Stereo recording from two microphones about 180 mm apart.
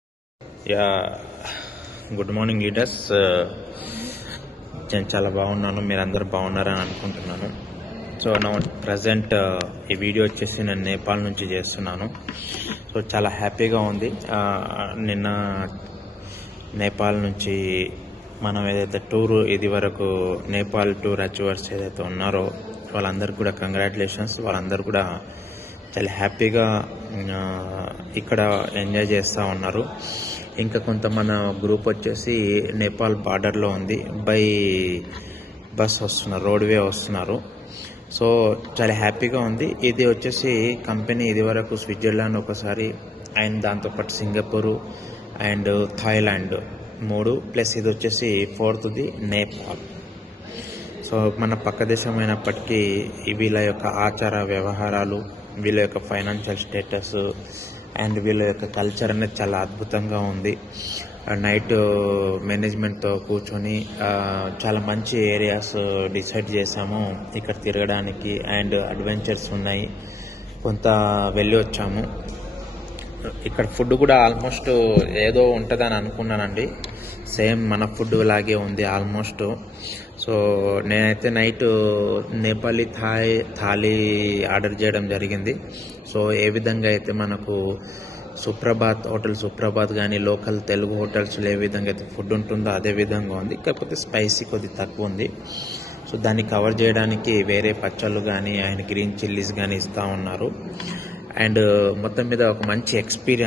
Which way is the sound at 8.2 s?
10° right (ahead or behind).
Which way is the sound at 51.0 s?
10° right (ahead or behind).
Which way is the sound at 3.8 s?
10° right (ahead or behind).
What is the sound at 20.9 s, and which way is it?
A man's voice, 10° right (ahead or behind).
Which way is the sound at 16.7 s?
15° right (ahead or behind).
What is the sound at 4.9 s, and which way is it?
A man's voice, 15° right (ahead or behind).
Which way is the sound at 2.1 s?
10° right (ahead or behind).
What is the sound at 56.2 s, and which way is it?
A man's voice, 15° right (ahead or behind).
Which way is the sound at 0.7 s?
55° left (ahead or behind).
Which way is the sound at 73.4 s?
10° right (ahead or behind).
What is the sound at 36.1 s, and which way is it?
A man's voice, 10° right (ahead or behind).